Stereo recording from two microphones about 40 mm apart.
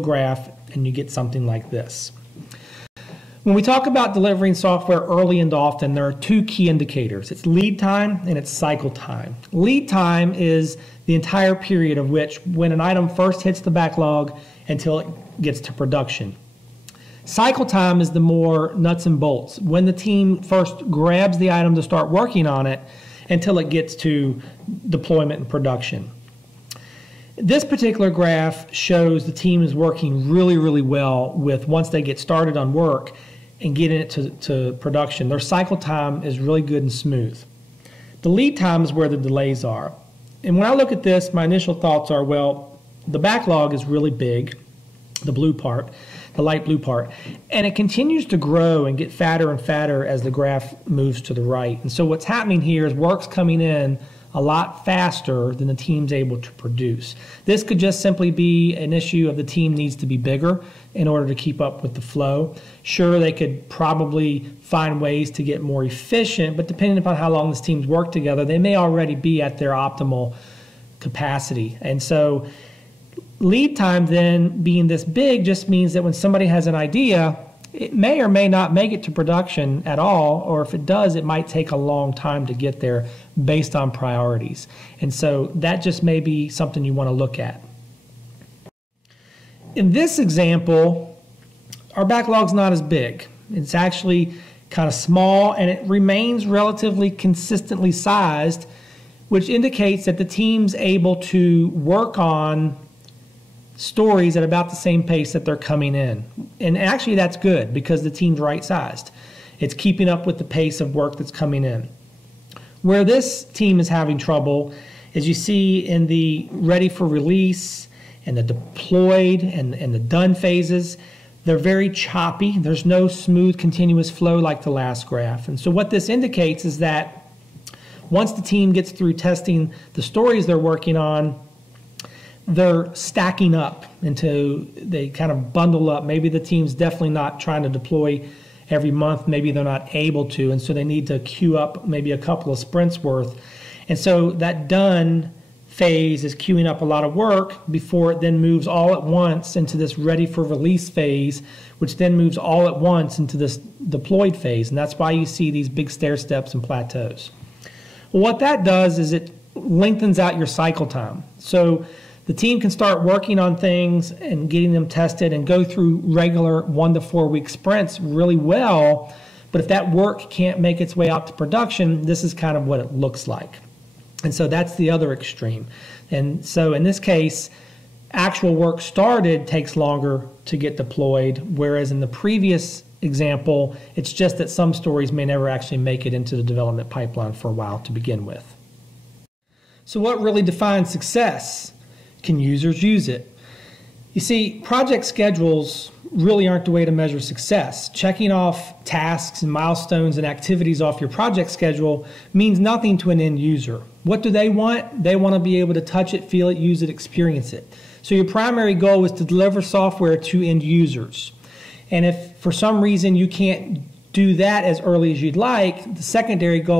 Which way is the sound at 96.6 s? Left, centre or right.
Centre.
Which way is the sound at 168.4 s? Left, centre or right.
Left.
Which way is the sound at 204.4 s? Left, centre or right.
Centre.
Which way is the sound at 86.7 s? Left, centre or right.
Centre.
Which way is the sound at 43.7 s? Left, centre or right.
Centre.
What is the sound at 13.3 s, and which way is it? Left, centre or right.
A man's voice, centre.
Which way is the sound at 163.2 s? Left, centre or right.
Centre.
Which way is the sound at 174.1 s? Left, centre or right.
Centre.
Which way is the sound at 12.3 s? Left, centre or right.
Centre.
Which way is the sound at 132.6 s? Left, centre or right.
Left.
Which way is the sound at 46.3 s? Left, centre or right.
Centre.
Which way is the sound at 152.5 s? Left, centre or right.
Centre.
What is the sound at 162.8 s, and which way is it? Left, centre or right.
Speech, left.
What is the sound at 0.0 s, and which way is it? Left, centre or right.
A man's voice, centre.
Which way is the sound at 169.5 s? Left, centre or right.
Centre.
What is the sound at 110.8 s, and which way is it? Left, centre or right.
Speech, left.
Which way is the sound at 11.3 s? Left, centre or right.
Centre.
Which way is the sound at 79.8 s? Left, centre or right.
Left.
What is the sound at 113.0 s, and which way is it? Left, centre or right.
Speech, centre.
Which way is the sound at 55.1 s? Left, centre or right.
Centre.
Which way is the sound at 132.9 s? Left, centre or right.
Centre.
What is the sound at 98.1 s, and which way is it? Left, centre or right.
Speech, left.